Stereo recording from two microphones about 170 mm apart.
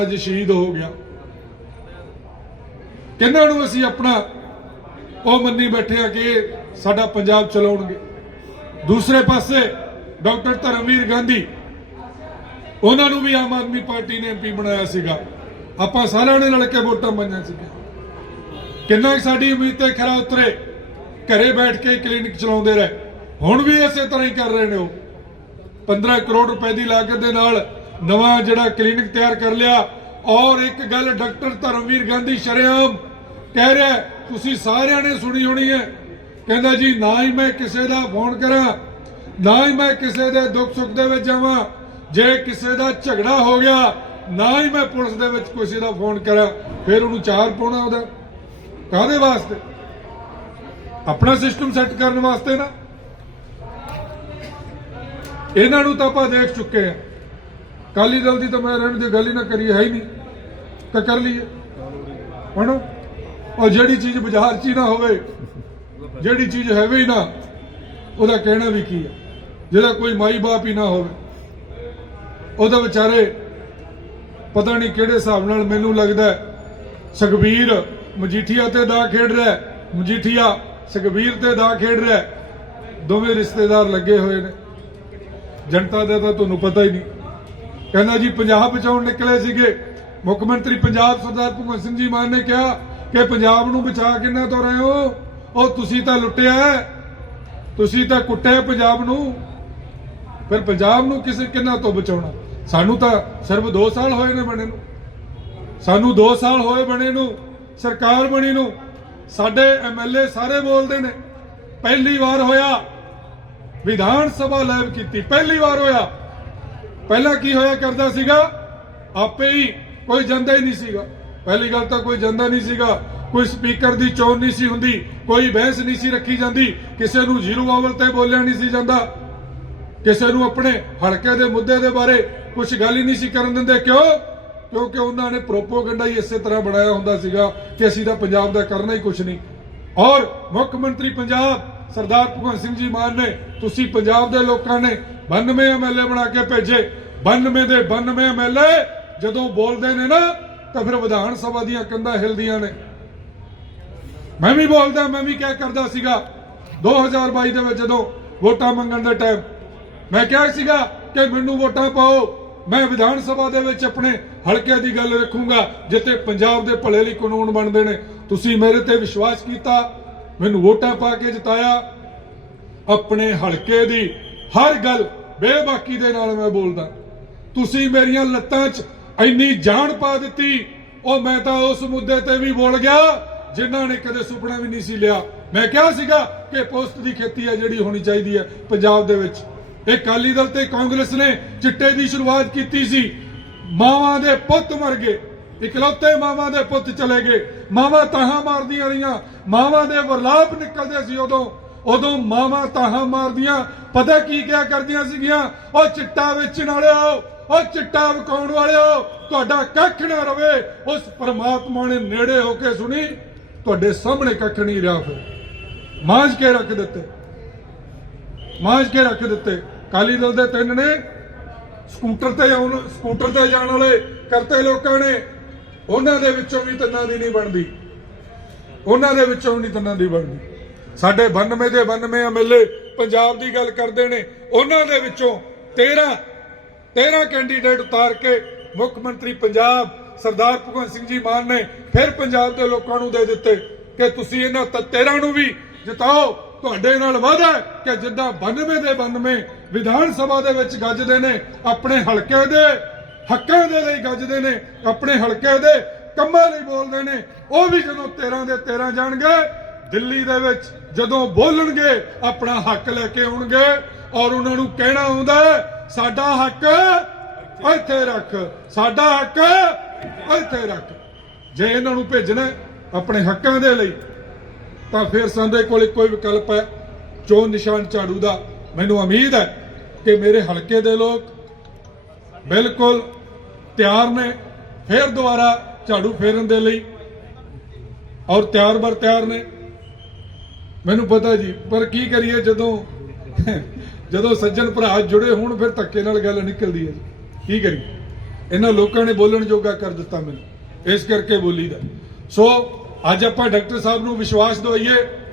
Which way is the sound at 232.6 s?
30° left (ahead or behind).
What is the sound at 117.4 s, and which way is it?
A man's voice, 30° right (ahead or behind).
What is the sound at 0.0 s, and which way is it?
A man's voice, 35° right (ahead or behind).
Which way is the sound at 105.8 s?
30° right (ahead or behind).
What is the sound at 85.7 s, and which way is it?
A man's voice, 30° right (ahead or behind).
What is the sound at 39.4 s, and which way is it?
Speech, 35° right (ahead or behind).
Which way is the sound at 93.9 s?
35° right (ahead or behind).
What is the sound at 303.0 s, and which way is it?
A man's voice, 30° right (ahead or behind).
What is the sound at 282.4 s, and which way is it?
A man's voice, 25° right (ahead or behind).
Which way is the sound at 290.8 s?
30° right (ahead or behind).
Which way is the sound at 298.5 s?
30° right (ahead or behind).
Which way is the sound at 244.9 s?
Centre (ahead or behind).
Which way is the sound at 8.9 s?
30° right (ahead or behind).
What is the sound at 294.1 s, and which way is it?
A man's voice, 35° right (ahead or behind).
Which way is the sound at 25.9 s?
35° right (ahead or behind).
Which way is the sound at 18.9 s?
30° right (ahead or behind).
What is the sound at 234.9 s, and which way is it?
A man's voice, 40° left (ahead or behind).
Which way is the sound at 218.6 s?
25° right (ahead or behind).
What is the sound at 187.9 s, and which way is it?
A man's voice, 30° right (ahead or behind).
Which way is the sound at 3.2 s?
35° right (ahead or behind).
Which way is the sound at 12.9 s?
35° right (ahead or behind).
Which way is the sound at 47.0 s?
35° right (ahead or behind).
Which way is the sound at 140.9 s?
35° right (ahead or behind).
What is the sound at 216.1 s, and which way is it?
A man's voice, 25° right (ahead or behind).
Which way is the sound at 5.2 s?
30° right (ahead or behind).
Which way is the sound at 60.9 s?
30° right (ahead or behind).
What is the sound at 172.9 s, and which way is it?
A man's voice, 35° right (ahead or behind).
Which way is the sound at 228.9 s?
15° left (ahead or behind).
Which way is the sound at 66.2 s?
30° right (ahead or behind).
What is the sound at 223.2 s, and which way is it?
A man's voice, 25° left (ahead or behind).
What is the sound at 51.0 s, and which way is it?
A man's voice, 30° right (ahead or behind).